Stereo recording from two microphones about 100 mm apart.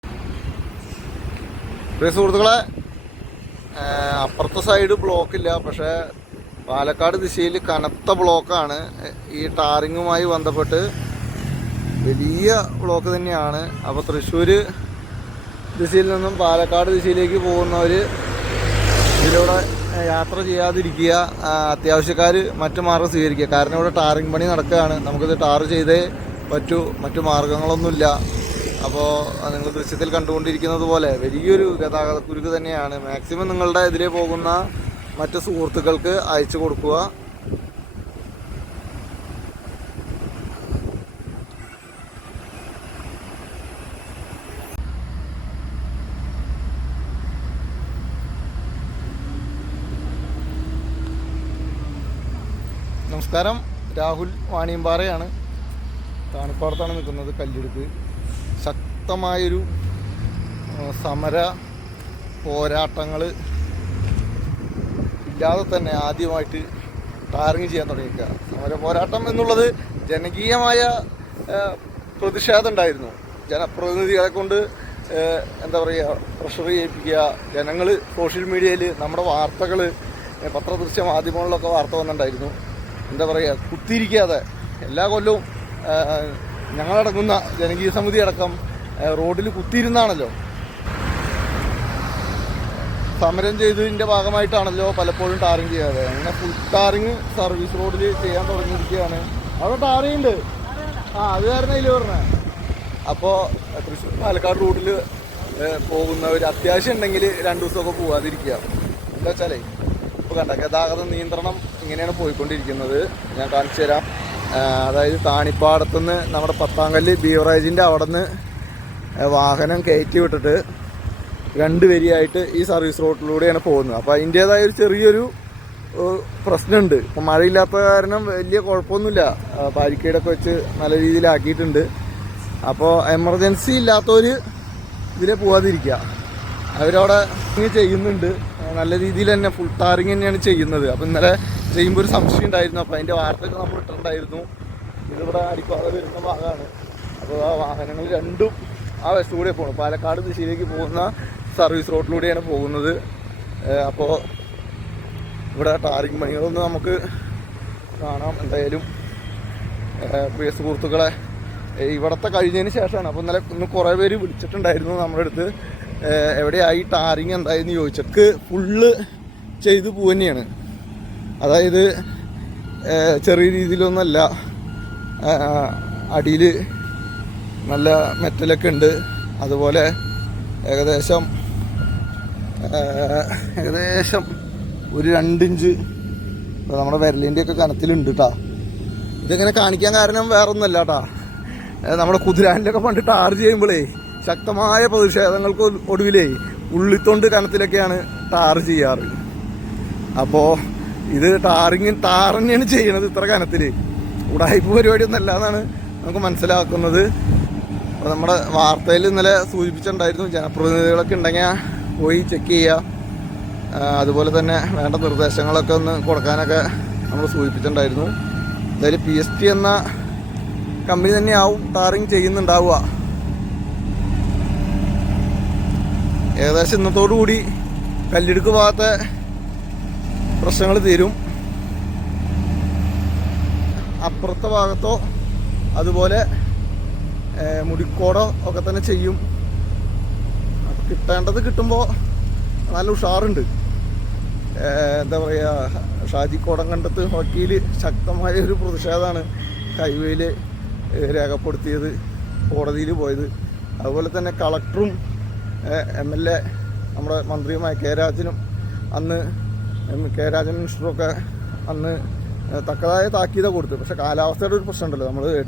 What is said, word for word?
സുഹൃത്തുക്കളെ, അപ്പുറത്തെ സൈഡ് ബ്ലോക്കില്ല, പക്ഷേ പാലക്കാട് ദിശയിൽ കനത്ത ബ്ലോക്കാണ്. ഈ ടാറിങ്ങുമായി ബന്ധപ്പെട്ട് വലിയ ബ്ലോക്ക് തന്നെയാണ്. അപ്പോൾ തൃശ്ശൂർ ദിശയിൽ നിന്നും പാലക്കാട് ദിശയിലേക്ക് പോകുന്നവർ ഇതിലൂടെ യാത്ര ചെയ്യാതിരിക്കുക, അത്യാവശ്യക്കാർ മറ്റു മാർഗ്ഗം സ്വീകരിക്കുക. കാരണം ഇവിടെ ടാറിങ് പണി നടക്കുകയാണ്, നമുക്കിത് ടാർ ചെയ്തേ പറ്റൂ, മറ്റു മാർഗ്ഗങ്ങളൊന്നുമില്ല. അപ്പോൾ നിങ്ങൾ ദൃശ്യത്തിൽ കണ്ടുകൊണ്ടിരിക്കുന്നത് പോലെ വലിയൊരു ഗതാഗത കുരുക്ക് തന്നെയാണ്. മാക്സിമം നിങ്ങളുടെ ഇതിലേ പോകുന്ന മറ്റു സുഹൃത്തുക്കൾക്ക് അയച്ചു കൊടുക്കുക. നമസ്കാരം, രാഹുൽ വാണിയമ്പാറയാണ്. താണിപ്പാടത്താണ് നിൽക്കുന്നത്. കല്ലെടുത്ത് ശക്തമായൊരു സമര പോരാട്ടങ്ങൾ ഇല്ലാതെ തന്നെ ആദ്യമായിട്ട് ടാറിങ് ചെയ്യാൻ തുടങ്ങിയിരിക്കുക. സമര പോരാട്ടം എന്നുള്ളത് ജനകീയമായ പ്രതിഷേധം ഉണ്ടായിരുന്നു. ജനപ്രതിനിധികളെ കൊണ്ട് എന്താ പറയുക, പ്രഷർ ചെയ്യിപ്പിക്കുക. ജനങ്ങൾ സോഷ്യൽ മീഡിയയിൽ നമ്മുടെ വാർത്തകൾ പത്രദൃശ്യ മാധ്യമങ്ങളിലൊക്കെ വാർത്ത വന്നിട്ടുണ്ടായിരുന്നു. എന്താ പറയുക, കുത്തിയിരിക്കാതെ എല്ലാ കൊല്ലവും ഞങ്ങളടങ്ങുന്ന ജനകീയ സമിതി അടക്കം റോഡിൽ കുത്തിയിരുന്നാണല്ലോ സമരം ചെയ്തതിൻ്റെ ഭാഗമായിട്ടാണല്ലോ പലപ്പോഴും ടാറിങ് ചെയ്യാതെ. അങ്ങനെ ഫുൾ ടാറിങ് സർവീസ് റോഡിൽ ചെയ്യാൻ തുടങ്ങിയിരിക്കുകയാണ്. അവിടെ ടാറിങ് ആ അത് കാരണം അതിൽ പറഞ്ഞത്. അപ്പോൾ തൃശ്ശൂർ പാലക്കാട് റൂട്ടിൽ പോകുന്നവർ അത്യാവശ്യം ഉണ്ടെങ്കിൽ രണ്ട് ദിവസമൊക്കെ പോകാതിരിക്കുക. എന്താ വെച്ചാലേ ഇപ്പോൾ കണ്ട ഗതാഗത നിയന്ത്രണം ഇങ്ങനെയാണ് പോയിക്കൊണ്ടിരിക്കുന്നത്. ഞാൻ കാണിച്ചു തരാം. അതായത് താണിപ്പാടത്തുനിന്ന് നമ്മുടെ പത്താംകല്ല് ബീവറേജിൻ്റെ അവിടെ നിന്ന് വാഹനം കയറ്റി വിട്ടിട്ട് രണ്ട് വരിയായിട്ട് ഈ സർവീസ് റോഡിലൂടെയാണ് പോകുന്നത്. അപ്പോൾ അതിൻ്റേതായ ഒരു ചെറിയൊരു പ്രശ്നമുണ്ട്. ഇപ്പം മഴയില്ലാത്ത കാരണം വലിയ കുഴപ്പമൊന്നുമില്ല, ബാരിക്കേഡൊക്കെ വെച്ച് നല്ല രീതിയിലാക്കിയിട്ടുണ്ട്. അപ്പോൾ എമർജൻസി ഇല്ലാത്തവർ ഇതിലെ പോകാതിരിക്കുക. അവരവിടെ ചെയ്യുന്നുണ്ട്, നല്ല രീതിയിൽ തന്നെ ഫുൾ ടാറിങ് തന്നെയാണ് ചെയ്യുന്നത്. അപ്പോൾ ഇന്നലെ ചെയ്യുമ്പോൾ ഒരു സംശയം ഉണ്ടായിരുന്നു. അപ്പോൾ അതിൻ്റെ വാർത്തയൊക്കെ നമ്മൾ ഇട്ടിട്ടുണ്ടായിരുന്നു. ഇതിവിടെ അടിപ്പാത വരുന്ന ഭാഗമാണ്. അപ്പോൾ ആ വാഹനങ്ങൾ രണ്ടും ആ വശത്തുകൂടെ പോകണം. പാലക്കാട് ദിശയിലേക്ക് പോകുന്ന സർവീസ് റോഡിലൂടെയാണ് പോകുന്നത്. അപ്പോൾ ഇവിടെ ടാറിങ് പണികളൊന്ന് നമുക്ക് കാണാം. എന്തായാലും പ്രിയ സുഹൃത്തുക്കളെ, ഇവിടുത്തെ കഴിഞ്ഞതിന് ശേഷമാണ്. അപ്പോൾ ഇന്നലെ ഇന്ന് കുറേ പേര് വിളിച്ചിട്ടുണ്ടായിരുന്നു നമ്മുടെ അടുത്ത്, എവിടെയായി ടാറിങ് എന്തായെന്ന് ചോദിച്ചക്ക് ഫുള്ള് ചെയ്തു പോവുകയാണ്. അതായത് ചെറിയ രീതിയിലൊന്നല്ല, അടിയിൽ നല്ല മെറ്റലൊക്കെ ഉണ്ട്. അതുപോലെ ഏകദേശം ഏകദേശം ഒരു രണ്ടിഞ്ച് നമ്മുടെ വിരലിൻ്റെയൊക്കെ കനത്തിലുണ്ട് കേട്ടോ. ഇതെങ്ങനെ കാണിക്കാൻ കാരണം വേറൊന്നുമല്ല കേട്ടോ, നമ്മുടെ കുതിരാനിലൊക്കെ പണ്ട് ടാർ ചെയ്യുമ്പോഴേ ശക്തമായ പ്രതിഷേധങ്ങൾക്ക് ഒടുവിലേ ഉള്ളിത്തൊണ്ട് കനത്തിലൊക്കെയാണ് ടാർ ചെയ്യാറ്. അപ്പോൾ ഇത് ടാറിങ് ടാർ തന്നെയാണ് ചെയ്യണത് ഇത്ര കനത്തിൽ. ഉടായ്പ പരിപാടിയൊന്നും അല്ല എന്നാണ് നമുക്ക് മനസ്സിലാക്കുന്നത്. അപ്പോൾ നമ്മുടെ വാർത്തയിൽ ഇന്നലെ സൂചിപ്പിച്ചിട്ടുണ്ടായിരുന്നു, ജനപ്രതിനിധികളൊക്കെ ഉണ്ടെങ്കിൽ പോയി ചെക്ക് ചെയ്യുക, അതുപോലെ തന്നെ വേണ്ട നിർദ്ദേശങ്ങളൊക്കെ ഒന്ന് കൊടുക്കാനൊക്കെ നമ്മൾ സൂചിപ്പിച്ചിട്ടുണ്ടായിരുന്നു. എന്തായാലും പി എസ് ടി എന്ന കമ്പനി തന്നെയാവും ടാറിങ് ചെയ്യുന്നുണ്ടാവുക. ഏകദേശം ഇന്നത്തോടു കൂടി കല്ലെടുക്ക് ഭാഗത്തെ പ്രശ്നങ്ങൾ തീരും. അപ്പുറത്തെ ഭാഗത്തോ അതുപോലെ മുടിക്കോടോ ഒക്കെ തന്നെ ചെയ്യും. അപ്പം കിട്ടേണ്ടത് കിട്ടുമ്പോൾ നല്ല ഉഷാറുണ്ട്. എന്താ പറയുക, ഷാജി കോടങ്കണ്ടത്ത് വക്കീൽ ശക്തമായ ഒരു പ്രതിഷേധമാണ് ഹൈവേയിൽ രേഖപ്പെടുത്തിയത്, കോടതിയിൽ പോയത്. അതുപോലെ തന്നെ കളക്ടറും എം എൽ എ നമ്മുടെ മന്ത്രിയുമായ കെ രാജനും അന്ന് കെ രാജൻ മിനിസ്റ്ററൊക്കെ അന്ന് തക്കതായ താക്കീത കൊടുത്തു. പക്ഷേ കാലാവസ്ഥയുടെ ഒരു പ്രശ്നമുണ്ടല്ലോ, നമ്മൾ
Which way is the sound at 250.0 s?
20° left (ahead or behind).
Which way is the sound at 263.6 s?
20° left (ahead or behind).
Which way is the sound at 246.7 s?
20° left (ahead or behind).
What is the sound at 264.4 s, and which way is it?
Speech, 20° left (ahead or behind).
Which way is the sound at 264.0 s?
40° left (ahead or behind).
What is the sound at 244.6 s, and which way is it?
Speech, 15° left (ahead or behind).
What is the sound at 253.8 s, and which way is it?
Speech, 35° left (ahead or behind).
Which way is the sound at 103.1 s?
15° left (ahead or behind).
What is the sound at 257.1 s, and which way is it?
Speech, 25° left (ahead or behind).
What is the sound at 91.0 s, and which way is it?
Vehicle, 15° right (ahead or behind).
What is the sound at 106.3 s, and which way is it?
Speech, 15° left (ahead or behind).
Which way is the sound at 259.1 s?
15° left (ahead or behind).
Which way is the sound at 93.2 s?
5° left (ahead or behind).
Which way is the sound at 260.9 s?
5° left (ahead or behind).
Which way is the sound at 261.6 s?
25° left (ahead or behind).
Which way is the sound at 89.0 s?
20° left (ahead or behind).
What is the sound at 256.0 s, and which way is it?
Speech, 15° left (ahead or behind).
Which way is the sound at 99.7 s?
15° left (ahead or behind).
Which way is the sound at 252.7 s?
Centre (ahead or behind).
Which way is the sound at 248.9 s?
5° left (ahead or behind).